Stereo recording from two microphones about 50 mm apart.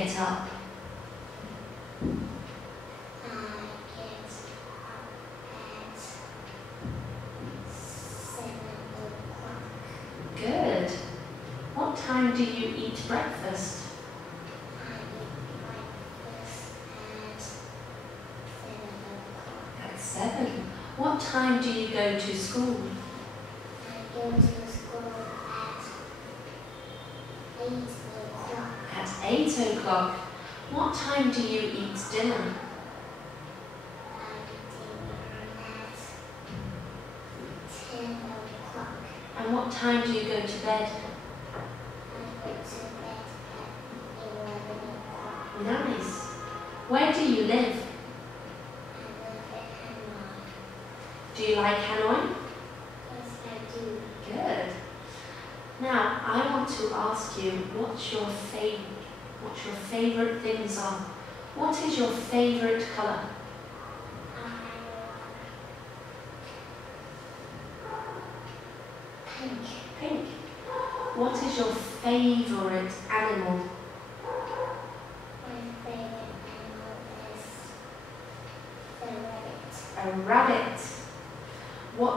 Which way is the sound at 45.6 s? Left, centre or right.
Centre.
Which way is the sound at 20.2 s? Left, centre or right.
Centre.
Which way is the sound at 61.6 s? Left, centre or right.
Centre.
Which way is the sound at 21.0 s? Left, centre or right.
Centre.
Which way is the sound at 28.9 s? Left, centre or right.
Centre.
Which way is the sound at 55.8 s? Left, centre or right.
Centre.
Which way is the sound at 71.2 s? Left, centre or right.
Centre.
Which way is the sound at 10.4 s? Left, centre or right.
Centre.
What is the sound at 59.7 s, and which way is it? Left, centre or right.
A woman's voice, centre.